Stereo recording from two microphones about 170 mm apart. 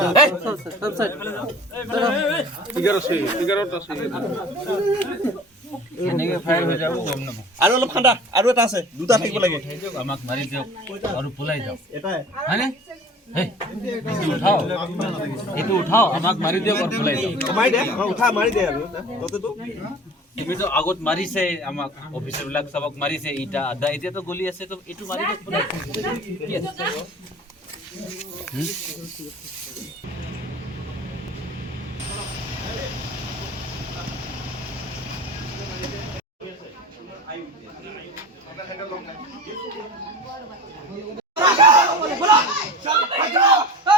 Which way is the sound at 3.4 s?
25° left (ahead or behind).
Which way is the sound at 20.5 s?
15° left (ahead or behind).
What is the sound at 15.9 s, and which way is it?
A man's voice, 15° left (ahead or behind).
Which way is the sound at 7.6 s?
15° right (ahead or behind).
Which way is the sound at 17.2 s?
5° right (ahead or behind).